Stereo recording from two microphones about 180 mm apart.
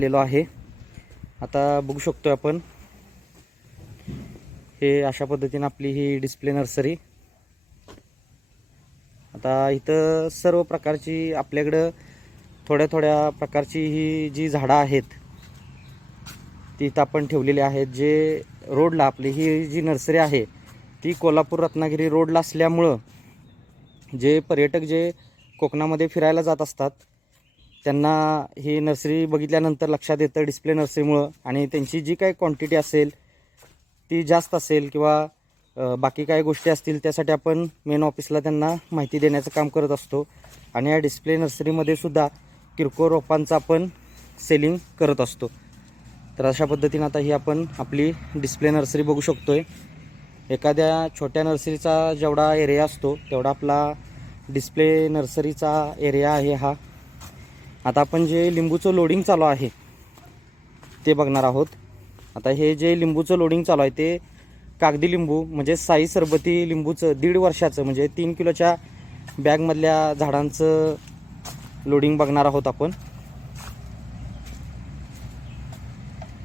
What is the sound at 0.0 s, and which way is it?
Speech, 10° right (ahead or behind).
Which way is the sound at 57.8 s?
15° right (ahead or behind).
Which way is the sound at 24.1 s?
15° right (ahead or behind).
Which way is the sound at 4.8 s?
10° right (ahead or behind).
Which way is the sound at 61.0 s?
20° right (ahead or behind).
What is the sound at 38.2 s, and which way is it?
Speech, 15° right (ahead or behind).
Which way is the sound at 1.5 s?
15° right (ahead or behind).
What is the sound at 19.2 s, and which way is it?
Speech, 10° right (ahead or behind).